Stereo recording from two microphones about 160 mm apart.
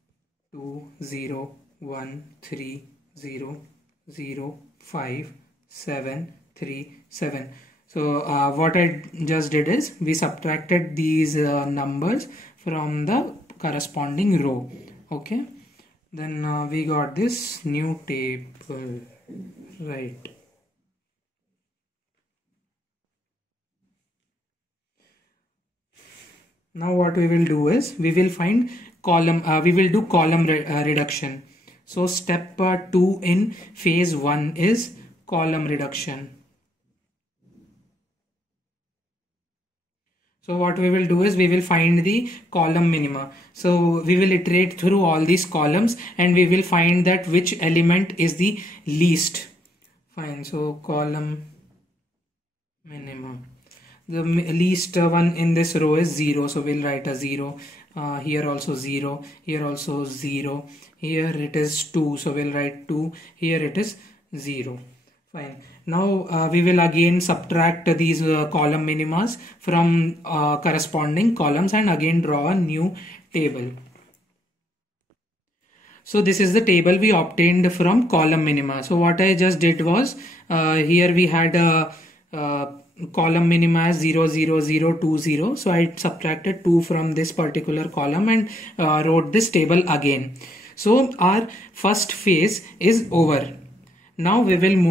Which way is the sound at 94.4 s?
60° left (ahead or behind).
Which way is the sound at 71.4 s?
60° left (ahead or behind).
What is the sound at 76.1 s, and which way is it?
Speech, 65° left (ahead or behind).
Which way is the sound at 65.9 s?
70° left (ahead or behind).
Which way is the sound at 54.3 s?
70° left (ahead or behind).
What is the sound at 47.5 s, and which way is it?
Speech, 55° left (ahead or behind).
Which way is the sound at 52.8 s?
65° left (ahead or behind).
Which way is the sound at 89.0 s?
50° left (ahead or behind).